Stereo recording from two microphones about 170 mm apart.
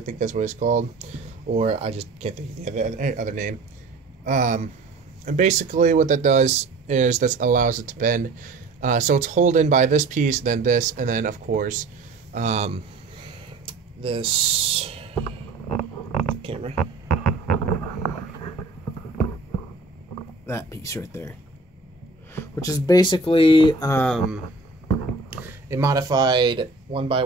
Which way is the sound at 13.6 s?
30° right (ahead or behind).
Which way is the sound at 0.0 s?
45° right (ahead or behind).